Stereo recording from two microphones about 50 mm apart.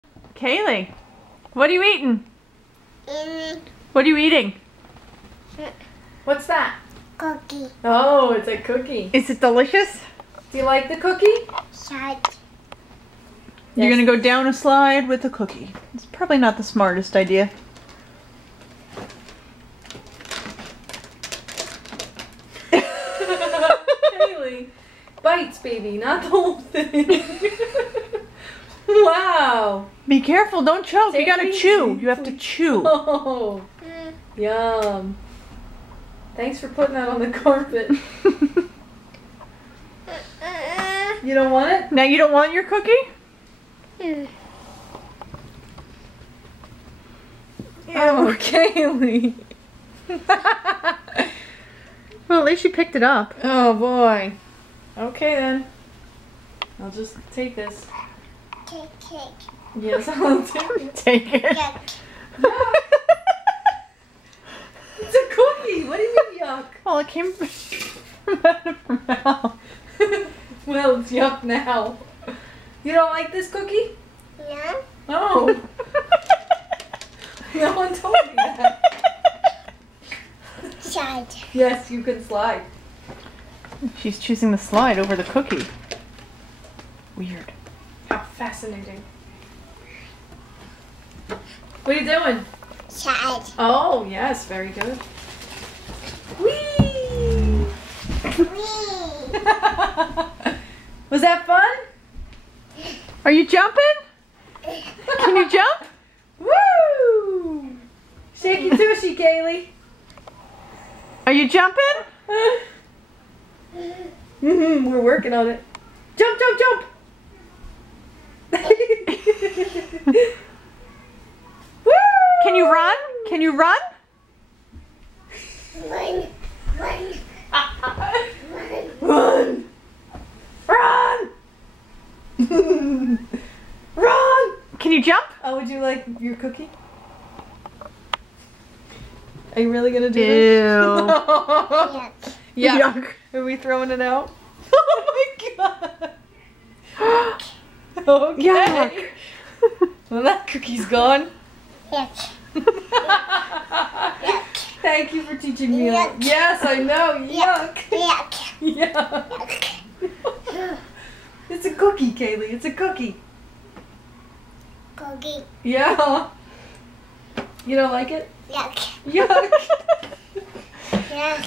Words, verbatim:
Kaylee, what are you eating? Mm. What are you eating? What's that? Cookie. Oh, it's a cookie. Is it delicious? Do you like the cookie? Slide. You're yes. gonna go down a slide with a cookie. It's probably not the smartest idea. Kaylee, bites, baby, not the whole thing. Wow. Be careful, don't choke. Take you gotta chew. You have to chew. Oh, mm. Yum. Thanks for putting that on the carpet. You don't want it? Now you don't want your cookie? Mm. Oh, Kaylee. Well, at least you picked it up. Oh, boy. Okay, then. I'll just take this. Take it. Yes, I'll take it. Take it. Yuck. Yuck. It's a cookie. What do you mean, yuck? Well, it came from out of her mouth. Well, it's yuck now. You don't like this cookie? Yeah. Oh. No one told me that. Slide. Yes, you can slide. She's choosing the slide over the cookie. Weird. How fascinating. What are you doing? Slide. Oh, yes, very good. Whee! Whee! Was that fun? Are you jumping? Can you jump? Woo! Shaky tushy, Kaylee. Are you jumping? Mm-hmm, we're working on it. Jump, jump, jump! Woo! Can you run? Can you run? Run! Run! Run! Run! Run! Run! Can you jump? Oh, would you like your cookie? Are you really gonna do this? Yuck. Yuck. Yuck. Are we throwing it out? Oh my god. Okay. Yuck. Well, that cookie's gone. Yuck. Yuck. Thank you for teaching me. Yuck. Yes, I know. Yuck. Yuck. Yuck. Yuck. It's a cookie, Kaylee. It's a cookie. Cookie. Yeah. You don't like it? Yuck. Yuck. Yuck.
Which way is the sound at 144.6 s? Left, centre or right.
Centre.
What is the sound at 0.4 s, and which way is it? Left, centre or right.
A child's voice, centre.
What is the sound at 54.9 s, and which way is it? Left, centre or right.
Speech, left.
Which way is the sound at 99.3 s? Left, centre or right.
Left.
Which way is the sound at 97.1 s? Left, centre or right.
Right.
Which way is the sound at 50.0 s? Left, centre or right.
Left.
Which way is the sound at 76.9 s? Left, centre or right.
Centre.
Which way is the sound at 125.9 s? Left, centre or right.
Centre.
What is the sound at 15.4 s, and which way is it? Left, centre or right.
Speech, centre.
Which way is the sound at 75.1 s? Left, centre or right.
Centre.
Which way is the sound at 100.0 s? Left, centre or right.
Left.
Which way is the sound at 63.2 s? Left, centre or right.
Left.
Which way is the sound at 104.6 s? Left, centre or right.
Centre.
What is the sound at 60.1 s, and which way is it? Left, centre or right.
A woman's voice, left.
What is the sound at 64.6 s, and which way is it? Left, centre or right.
Gasp, centre.